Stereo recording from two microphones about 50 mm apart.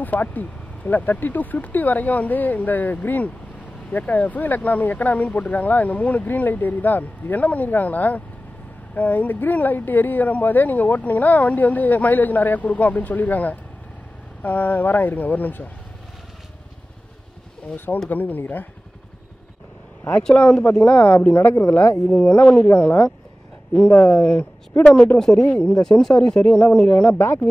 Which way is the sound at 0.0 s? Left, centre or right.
Left.